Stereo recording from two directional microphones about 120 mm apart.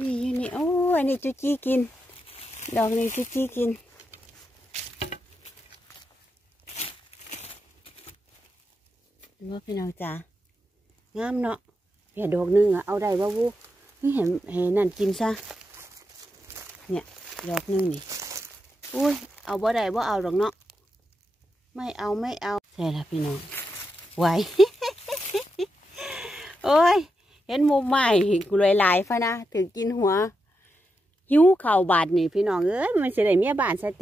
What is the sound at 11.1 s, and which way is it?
Speech, 10° right (ahead or behind).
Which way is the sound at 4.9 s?
65° left (ahead or behind).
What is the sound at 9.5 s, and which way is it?
Speech, 40° left (ahead or behind).